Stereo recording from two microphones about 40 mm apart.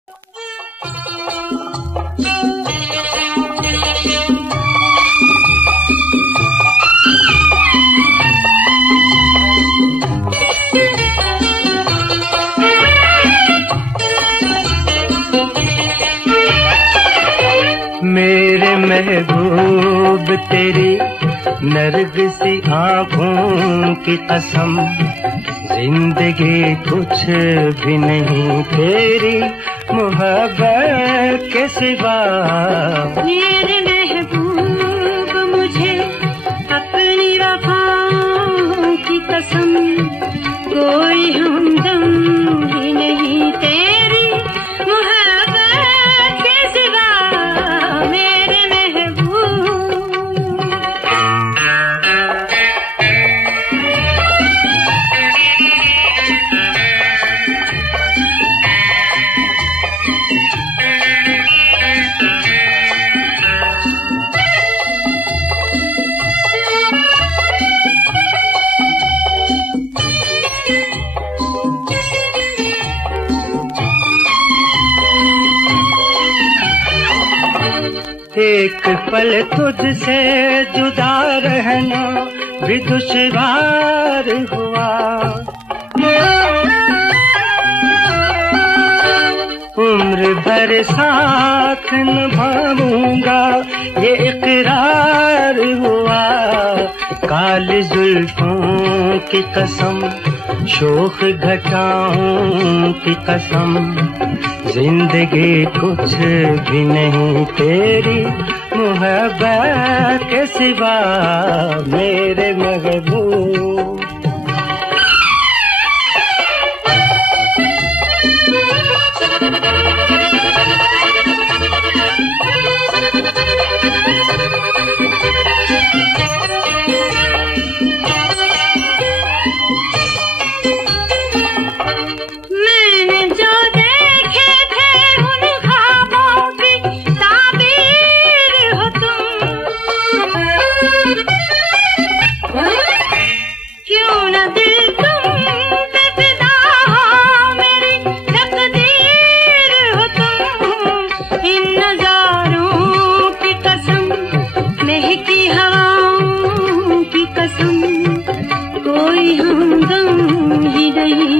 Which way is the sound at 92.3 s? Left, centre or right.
Right.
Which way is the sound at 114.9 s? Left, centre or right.
Right.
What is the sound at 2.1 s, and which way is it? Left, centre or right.
Music, right.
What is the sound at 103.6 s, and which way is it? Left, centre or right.
Music, right.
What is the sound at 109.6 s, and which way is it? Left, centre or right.
Music, right.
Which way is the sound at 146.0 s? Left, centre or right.
Right.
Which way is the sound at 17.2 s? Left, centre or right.
Right.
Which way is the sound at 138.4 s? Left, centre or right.
Right.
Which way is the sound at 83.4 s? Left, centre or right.
Right.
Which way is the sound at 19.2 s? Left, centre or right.
Right.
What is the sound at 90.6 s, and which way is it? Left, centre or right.
Music, right.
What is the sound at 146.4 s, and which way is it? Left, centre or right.
Music, right.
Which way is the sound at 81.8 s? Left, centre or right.
Right.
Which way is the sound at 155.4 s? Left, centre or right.
Right.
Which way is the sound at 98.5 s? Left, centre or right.
Right.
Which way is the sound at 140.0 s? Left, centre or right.
Right.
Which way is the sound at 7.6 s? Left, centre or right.
Right.